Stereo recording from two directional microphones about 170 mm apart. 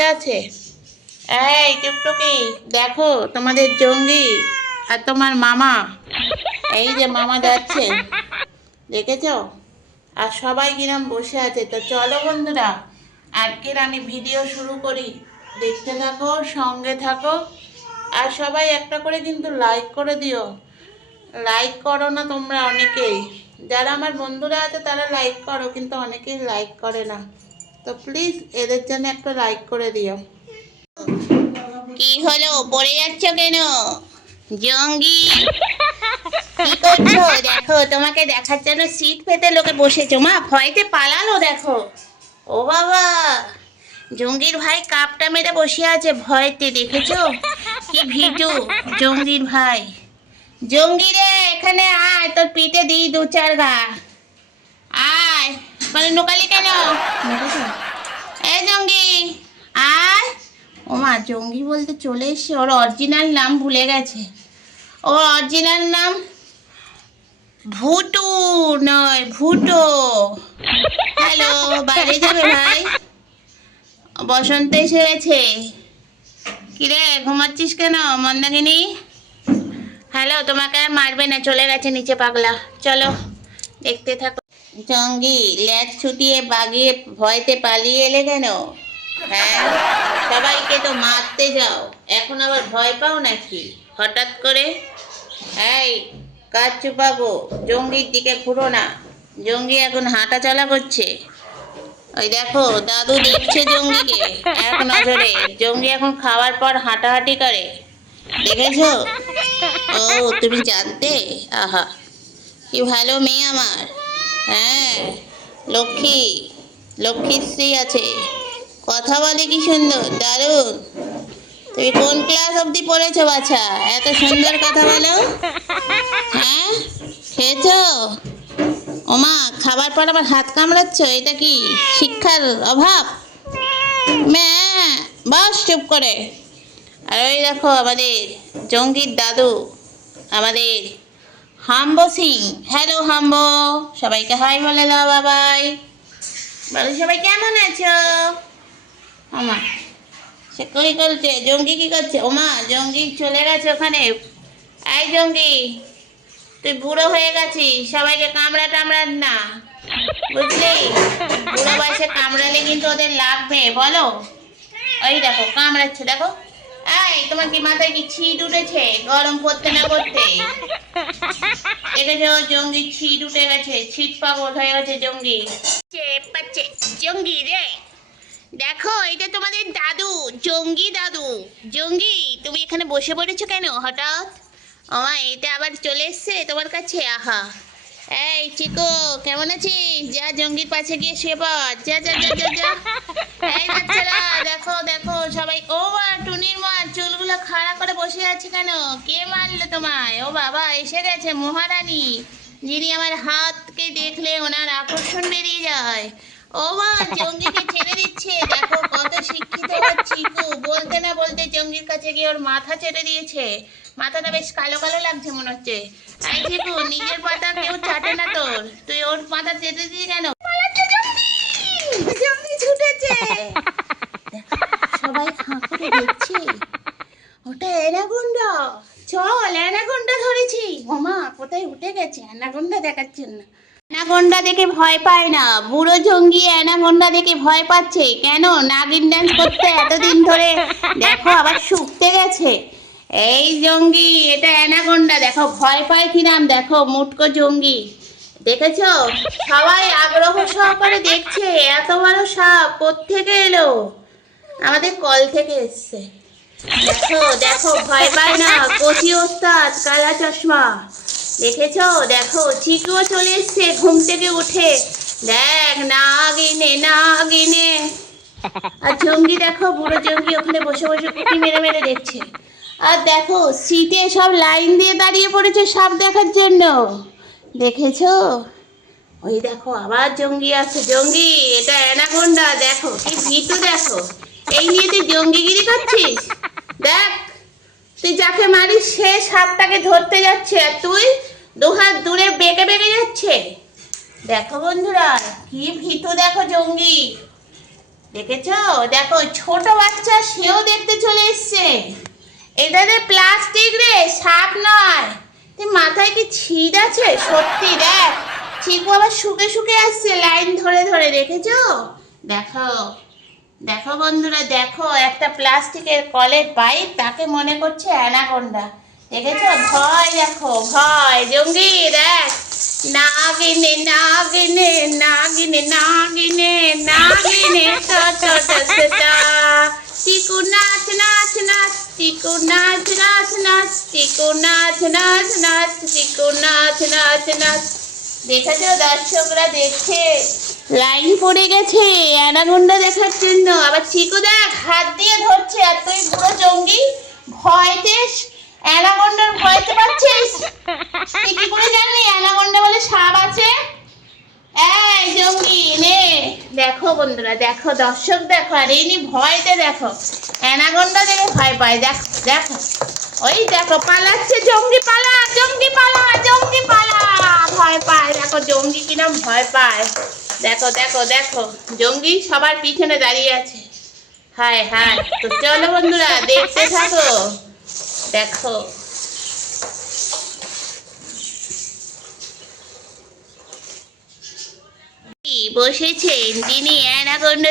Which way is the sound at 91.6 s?
35° right (ahead or behind).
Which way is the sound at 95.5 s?
20° right (ahead or behind).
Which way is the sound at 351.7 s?
25° right (ahead or behind).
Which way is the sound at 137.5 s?
Centre (ahead or behind).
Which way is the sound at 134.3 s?
65° left (ahead or behind).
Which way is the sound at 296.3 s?
10° right (ahead or behind).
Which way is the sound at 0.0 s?
Centre (ahead or behind).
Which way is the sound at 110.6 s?
30° left (ahead or behind).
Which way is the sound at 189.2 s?
20° left (ahead or behind).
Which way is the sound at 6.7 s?
15° right (ahead or behind).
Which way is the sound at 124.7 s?
65° left (ahead or behind).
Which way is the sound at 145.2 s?
30° right (ahead or behind).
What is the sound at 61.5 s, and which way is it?
Speech, 45° right (ahead or behind).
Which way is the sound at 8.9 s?
25° right (ahead or behind).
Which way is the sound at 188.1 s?
15° left (ahead or behind).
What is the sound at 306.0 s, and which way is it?
A woman's voice, 10° left (ahead or behind).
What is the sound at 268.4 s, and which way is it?
Speech, centre (ahead or behind).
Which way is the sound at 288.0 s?
20° left (ahead or behind).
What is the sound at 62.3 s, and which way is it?
A woman's voice, centre (ahead or behind).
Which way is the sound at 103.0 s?
Centre (ahead or behind).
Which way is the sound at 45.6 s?
5° left (ahead or behind).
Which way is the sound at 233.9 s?
10° left (ahead or behind).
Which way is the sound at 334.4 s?
5° left (ahead or behind).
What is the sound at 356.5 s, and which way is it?
A woman's voice, 10° left (ahead or behind).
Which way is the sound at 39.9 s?
45° left (ahead or behind).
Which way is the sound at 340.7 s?
30° left (ahead or behind).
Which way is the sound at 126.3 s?
55° left (ahead or behind).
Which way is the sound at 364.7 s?
5° left (ahead or behind).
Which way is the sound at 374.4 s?
5° right (ahead or behind).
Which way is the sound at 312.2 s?
25° right (ahead or behind).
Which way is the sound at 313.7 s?
10° right (ahead or behind).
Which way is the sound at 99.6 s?
10° left (ahead or behind).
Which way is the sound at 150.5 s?
30° right (ahead or behind).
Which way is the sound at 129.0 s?
40° left (ahead or behind).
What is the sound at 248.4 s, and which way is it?
A woman's voice, 20° left (ahead or behind).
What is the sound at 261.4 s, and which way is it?
Child singing, 10° left (ahead or behind).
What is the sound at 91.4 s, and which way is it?
A woman's voice, 20° right (ahead or behind).